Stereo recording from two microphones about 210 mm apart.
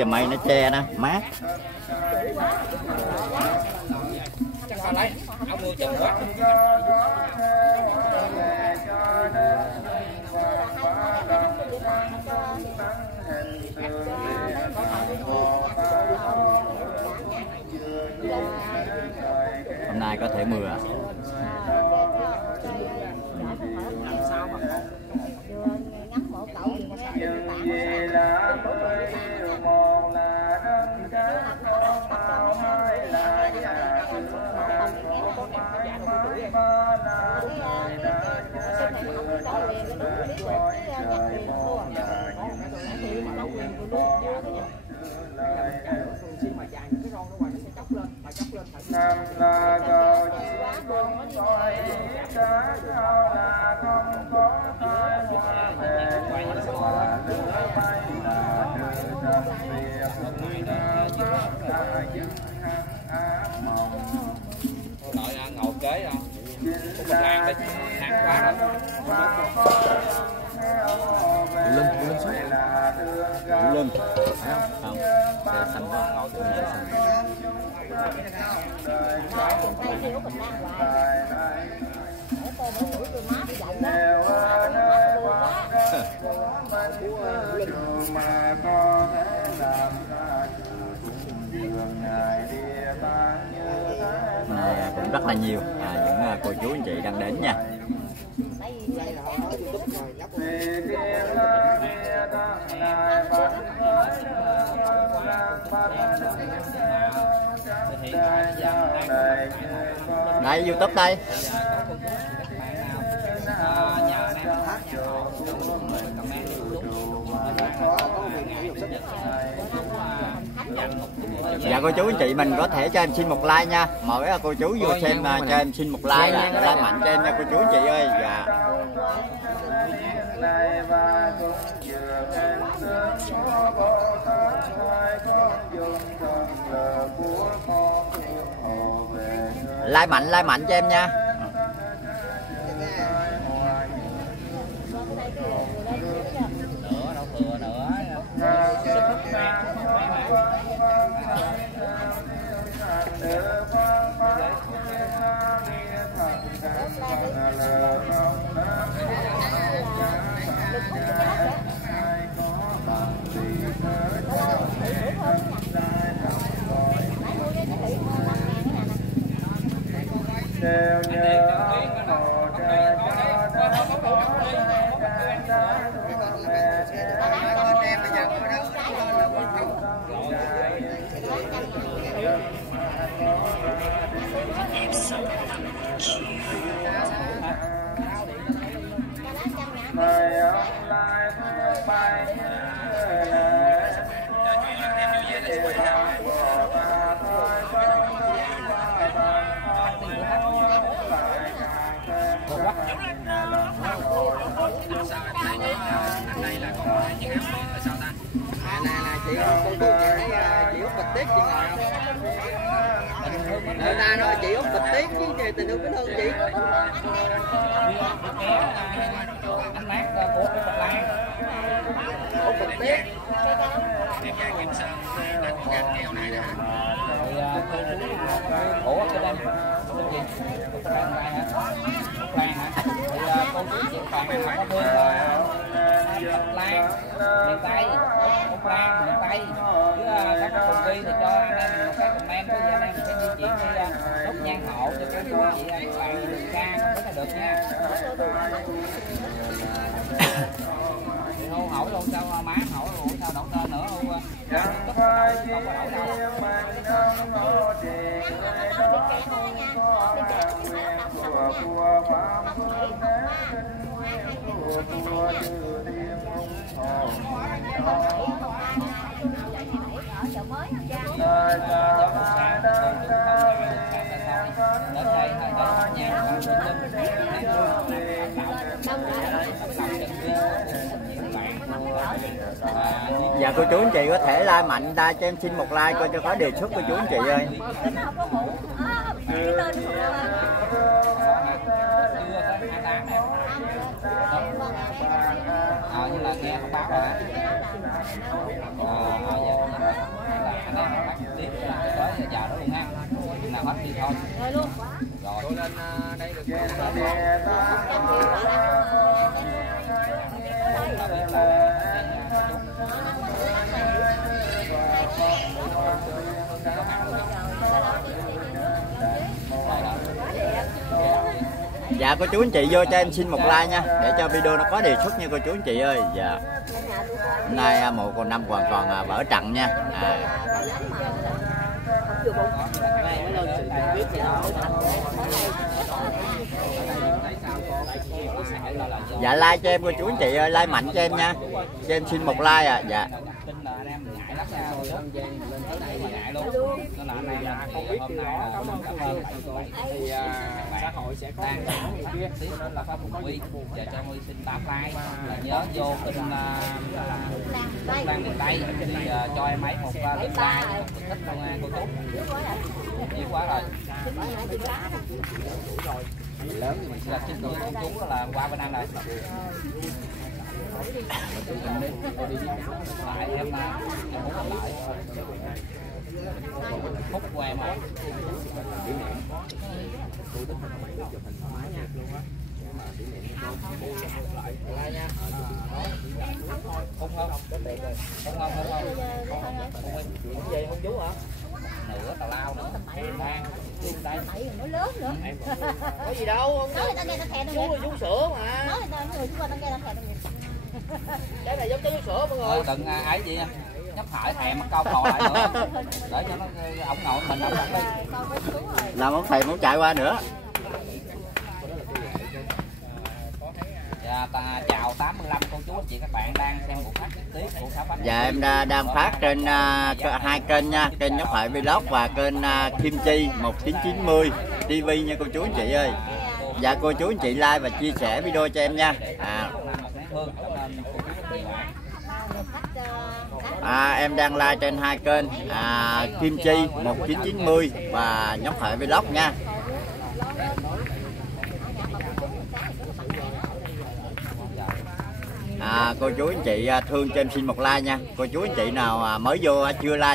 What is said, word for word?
mày nó che nè mát hôm nay có thể mưa Nam là cầu chỉ con soi cá cao là không có tai hoa về hoa lửa bay là trừ tâm việc người ta pháp là dân hăng ác mộng nội ngồi kế à cũng một làng đi nắng quá rồi lưng lưng xuống lưng không để xanh quá ngồi xuống để xanh mà có thể làm ra đường ngày địa tạng như thế này cũng rất là nhiều à, những cô chú anh chị đang đến nha. Đây YouTube đây. Dạ cô chú anh chị mình có thể cho em xin một like nha. Mỗi cô chú vô xem cho em xin một like là like mạnh cho em nha cô chú anh chị ơi. Dạ. Like mạnh like mạnh cho em nha. Người ta nói chị Út bịch tiết chứ chị tình yêu kính hơn chị. Anh mát của cái bịch lan. Út bịch tiết. Ủa cái đây. Lan hả? Thì cô chú chị toàn là có thương Lan, miền Tây, Úc Lan, miền Tây. Chứ các cái công ty thì cho anh em một cái comment của anh em sẽ di chuyển đi đốt nhang hộ cho cô chú chị các bạn được ca không biết là được nha. Thì hô hỏi luôn sao má hỏi luôn sao đổ tên nữa không? Không có đổ Dạ cô chú anh chị có thể like mạnh ra cho em xin một like coi cho có đề xuất cô chú anh chị ơi. Ờ như là nghe thông báo rồi hả? Ờ giờ là anh em bắt tiếp tới giờ đó luôn ha. Nào hết đi thôi. Rồi luôn. Rồi. Tôi lên đây được chưa? Dạ cô chú anh chị vô cho em xin một like nha để cho video nó có đề xuất nha cô chú anh chị ơi. Dạ. Hôm nay một con năm hoàn toàn vỡ trận nha. À. Dạ like cho em cô chú anh chị ơi, like mạnh cho em nha. Cho em xin một like à. Dạ. Nên là anh em là không biết điều đó, cảm ơn cảm ơn thì xã hội sẽ có cái kia nên là phải cùng quy và cho Huy xin tám like là nhớ vô kênh Lan miền Tây thì cho em ấy một lượt like một lượt thích luôn cô chú. Nhiều quá rồi. Lớn thì mình sẽ là chín mươi cô chú là qua bên anh rồi. Lại em em muốn lại phút của em ơi. Không không không không không không gì không chú hả? Nửa tào lao nữa em đang đây nó lớn nữa có gì đâu không nói người ta nghe ta chú chú sữa mà nói người chú qua ta nghe ta thèm cái này giống chú sữa mọi người đừng ấy gì nha nhấp phải thèm mất câu còn lại nữa để cho nó ổng ngồi mình ổng đi làm ổng thèm ổng chạy qua nữa. Dạ, ta chào tám mươi lăm cô chú anh chị các bạn đang xem buổi phát trực tiếp của Khá Bách. Dạ em đã, đang phát trên uh, hai kênh nha, kênh Nhóc Thoại Vlog và kênh uh, Kim Chi một chín chín mươi ti vi nha cô chú anh chị ơi. Dạ cô chú anh chị like và chia sẻ video cho em nha. À, à em đang like trên hai kênh à, Kim Chi một chín chín mươi và Nhóc Thoại Vlog nha. À, cô chú anh chị thương cho em xin một like nha. Cô chú anh chị nào mới vô chưa like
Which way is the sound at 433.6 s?
Centre (ahead or behind).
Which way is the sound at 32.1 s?
45° left (ahead or behind).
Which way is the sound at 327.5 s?
5° left (ahead or behind).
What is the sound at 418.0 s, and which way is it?
Speech, centre (ahead or behind).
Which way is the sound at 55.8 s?
55° left (ahead or behind).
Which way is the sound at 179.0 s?
50° left (ahead or behind).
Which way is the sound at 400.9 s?
25° left (ahead or behind).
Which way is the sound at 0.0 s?
Centre (ahead or behind).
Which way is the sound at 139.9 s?
5° left (ahead or behind).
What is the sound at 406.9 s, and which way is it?
Speech, 20° left (ahead or behind).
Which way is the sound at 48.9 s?
50° left (ahead or behind).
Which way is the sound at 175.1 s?
50° left (ahead or behind).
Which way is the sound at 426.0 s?
20° left (ahead or behind).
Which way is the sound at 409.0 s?
5° left (ahead or behind).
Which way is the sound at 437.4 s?
Centre (ahead or behind).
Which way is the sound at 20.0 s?
5° right (ahead or behind).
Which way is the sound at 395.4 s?
20° left (ahead or behind).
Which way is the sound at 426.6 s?
Centre (ahead or behind).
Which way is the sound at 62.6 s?
50° left (ahead or behind).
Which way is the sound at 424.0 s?
Centre (ahead or behind).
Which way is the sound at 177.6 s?
45° left (ahead or behind).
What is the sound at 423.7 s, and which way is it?
Speech, 25° left (ahead or behind).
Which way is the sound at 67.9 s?
50° left (ahead or behind).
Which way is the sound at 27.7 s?
50° left (ahead or behind).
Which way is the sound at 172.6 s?
55° left (ahead or behind).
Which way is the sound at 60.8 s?
50° left (ahead or behind).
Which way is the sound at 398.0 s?
35° left (ahead or behind).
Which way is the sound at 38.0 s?
55° left (ahead or behind).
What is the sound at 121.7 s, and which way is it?
Speech, 5° right (ahead or behind).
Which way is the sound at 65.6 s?
30° left (ahead or behind).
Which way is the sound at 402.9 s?
20° left (ahead or behind).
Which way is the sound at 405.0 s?
5° right (ahead or behind).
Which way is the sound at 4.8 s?
35° left (ahead or behind).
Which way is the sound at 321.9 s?
Centre (ahead or behind).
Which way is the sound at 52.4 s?
50° left (ahead or behind).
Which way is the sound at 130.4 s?
50° left (ahead or behind).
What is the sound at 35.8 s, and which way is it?
Clip-clop, 45° left (ahead or behind).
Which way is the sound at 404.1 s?
20° left (ahead or behind).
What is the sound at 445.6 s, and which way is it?
Speech, centre (ahead or behind).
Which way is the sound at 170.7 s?
50° left (ahead or behind).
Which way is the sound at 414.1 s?
25° left (ahead or behind).